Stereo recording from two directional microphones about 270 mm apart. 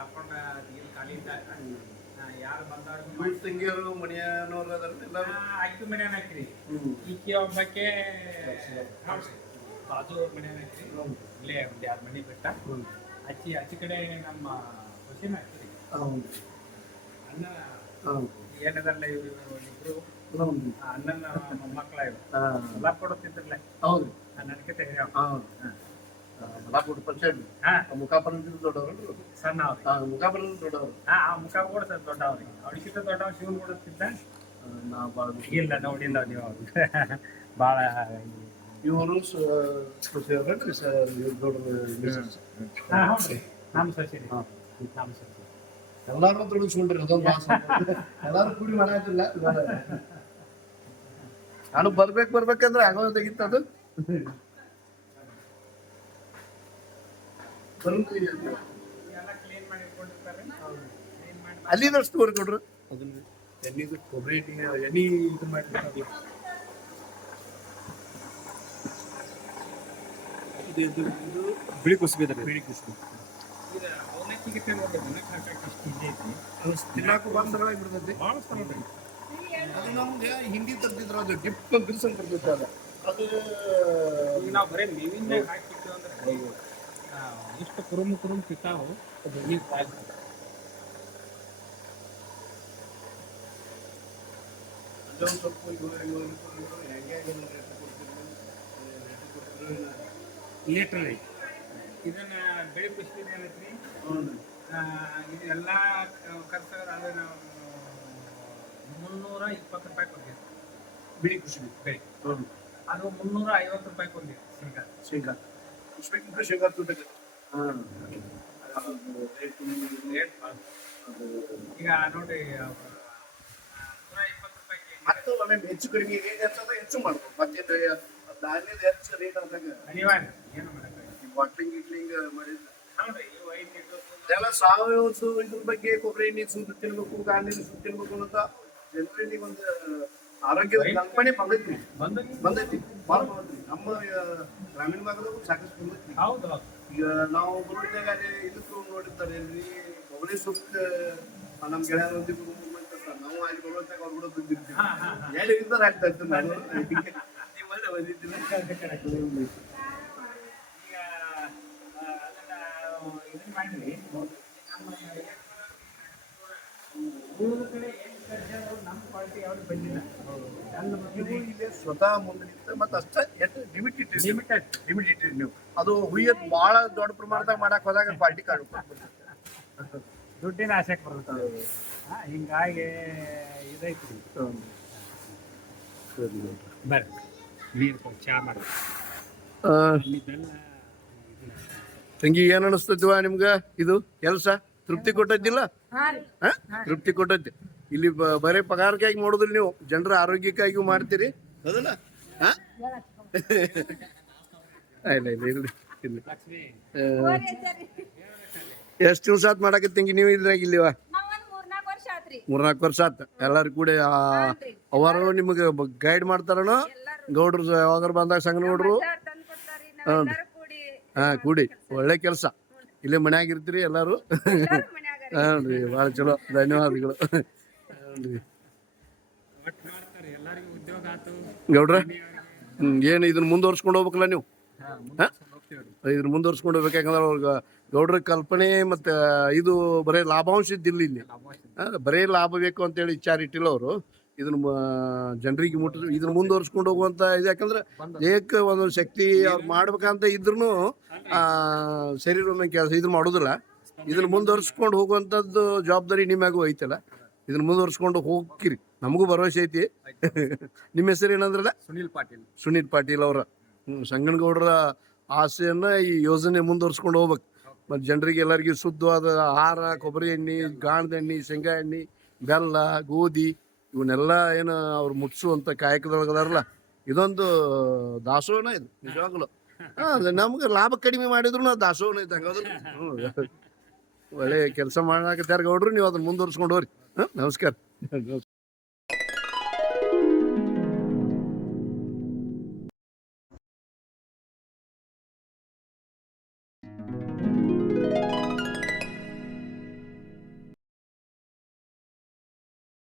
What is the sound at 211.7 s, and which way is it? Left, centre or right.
Speech, centre.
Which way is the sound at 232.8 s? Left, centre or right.
Centre.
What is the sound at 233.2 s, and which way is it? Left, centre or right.
Speech, centre.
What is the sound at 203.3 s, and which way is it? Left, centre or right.
A man's voice, centre.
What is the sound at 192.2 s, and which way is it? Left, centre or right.
A man's voice, centre.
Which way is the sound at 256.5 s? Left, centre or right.
Centre.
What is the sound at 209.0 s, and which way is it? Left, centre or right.
A man's voice, centre.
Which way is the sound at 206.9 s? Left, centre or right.
Centre.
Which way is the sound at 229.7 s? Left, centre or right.
Right.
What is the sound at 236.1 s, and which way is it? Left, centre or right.
Speech, centre.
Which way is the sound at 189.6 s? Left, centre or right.
Centre.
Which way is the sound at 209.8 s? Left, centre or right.
Centre.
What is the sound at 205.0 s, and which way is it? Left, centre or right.
Speech, centre.